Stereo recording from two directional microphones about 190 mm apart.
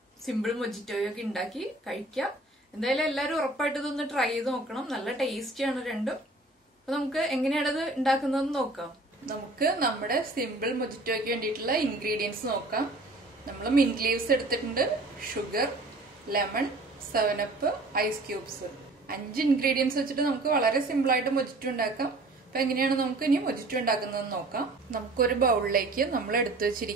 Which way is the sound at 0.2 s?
Centre (ahead or behind).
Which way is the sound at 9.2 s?
50° right (ahead or behind).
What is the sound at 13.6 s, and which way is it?
A woman's voice, 50° right (ahead or behind).